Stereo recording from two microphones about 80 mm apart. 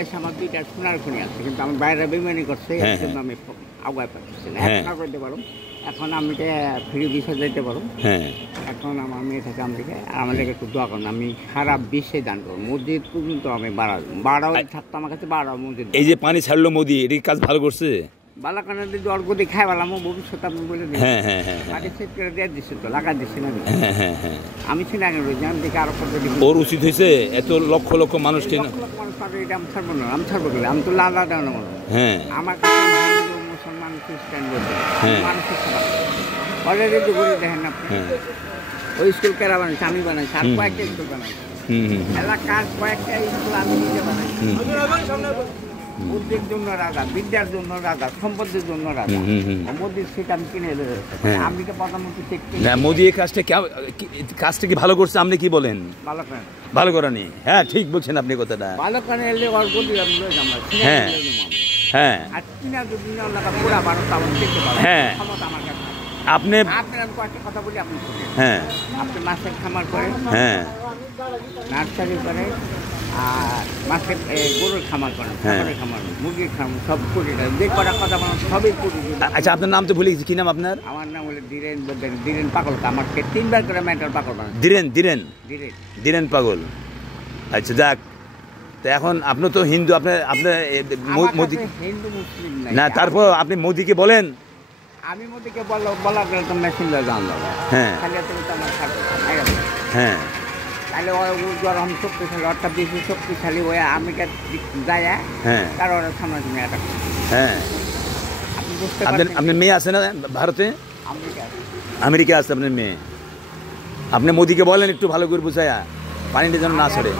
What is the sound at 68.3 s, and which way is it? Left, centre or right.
Speech, left.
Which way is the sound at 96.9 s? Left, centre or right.
Left.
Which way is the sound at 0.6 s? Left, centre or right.
Left.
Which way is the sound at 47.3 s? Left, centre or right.
Centre.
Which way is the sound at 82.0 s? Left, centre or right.
Left.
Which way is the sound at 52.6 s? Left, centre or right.
Left.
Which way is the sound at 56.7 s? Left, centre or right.
Left.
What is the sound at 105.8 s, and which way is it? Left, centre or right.
Speech, left.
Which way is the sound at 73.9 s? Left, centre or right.
Left.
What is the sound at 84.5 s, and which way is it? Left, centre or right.
Speech, left.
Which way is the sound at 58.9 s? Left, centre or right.
Left.